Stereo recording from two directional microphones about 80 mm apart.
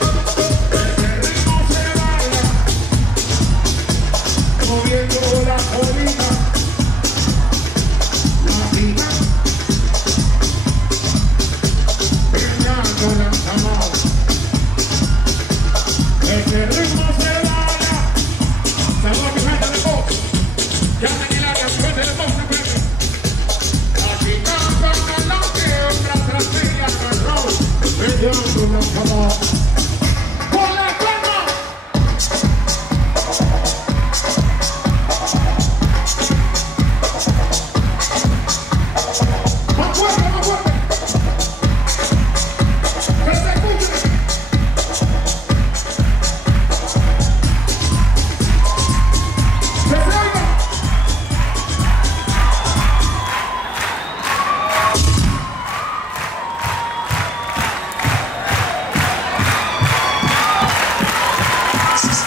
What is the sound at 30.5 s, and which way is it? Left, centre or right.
Music, left.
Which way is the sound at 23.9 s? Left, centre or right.
Left.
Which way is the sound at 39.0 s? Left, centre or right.
Left.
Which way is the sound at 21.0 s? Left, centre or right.
Left.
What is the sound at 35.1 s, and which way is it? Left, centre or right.
Music, left.